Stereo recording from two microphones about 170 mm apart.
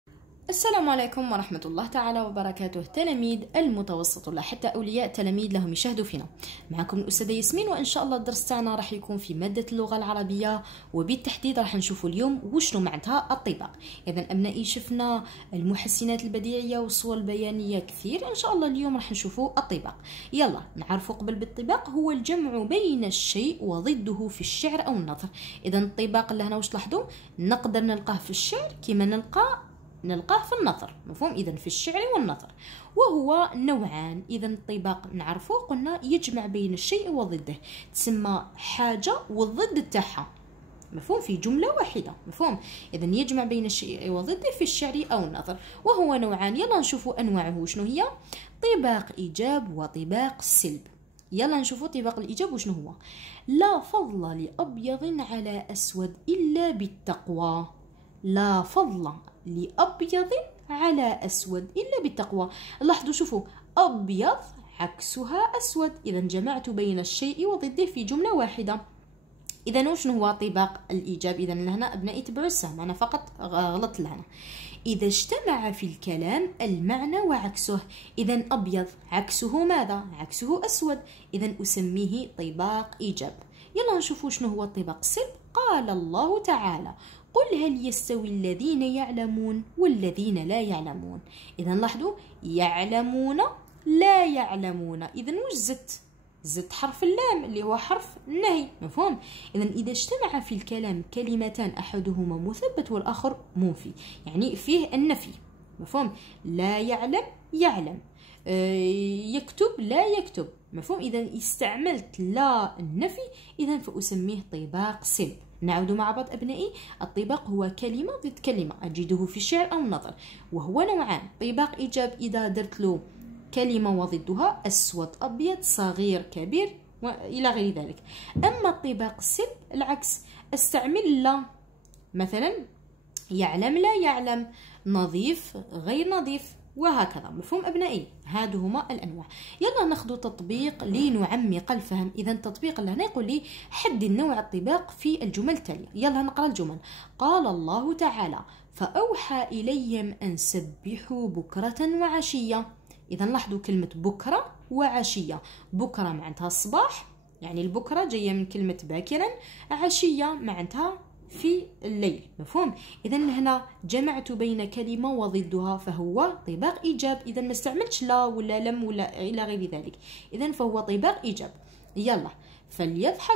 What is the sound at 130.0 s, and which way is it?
A woman's voice, 35° right (ahead or behind).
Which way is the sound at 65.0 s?
35° right (ahead or behind).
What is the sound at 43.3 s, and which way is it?
A woman's voice, 45° right (ahead or behind).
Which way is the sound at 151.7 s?
45° right (ahead or behind).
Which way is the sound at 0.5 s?
30° right (ahead or behind).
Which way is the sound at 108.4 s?
35° right (ahead or behind).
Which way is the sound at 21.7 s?
35° right (ahead or behind).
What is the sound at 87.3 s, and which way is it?
A woman's voice, 40° right (ahead or behind).